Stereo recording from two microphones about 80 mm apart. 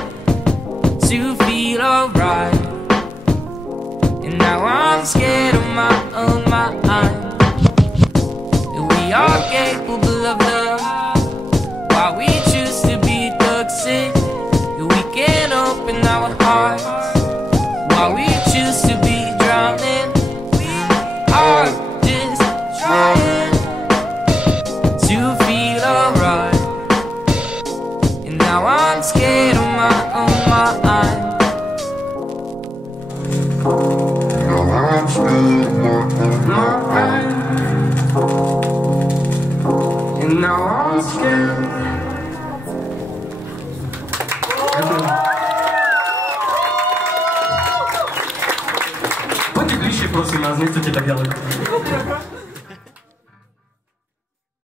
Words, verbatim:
to feel alright. And now I'm scared of my own mind. We are capable of love, while we choose to be toxic. We can open our hearts, while we choose to be drowning. We are just trying to feel alright. And now I'm scared of my own mind. Now I'm scared of my own mind. And now I'm scared. Poďte bližšie, prosím vás, nechcete tak ďaleko.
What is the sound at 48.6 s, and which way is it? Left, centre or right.
Applause, right.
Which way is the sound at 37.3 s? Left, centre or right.
Centre.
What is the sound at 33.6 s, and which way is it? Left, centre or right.
Music, centre.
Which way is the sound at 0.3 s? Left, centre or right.
Centre.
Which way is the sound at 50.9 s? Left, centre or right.
Centre.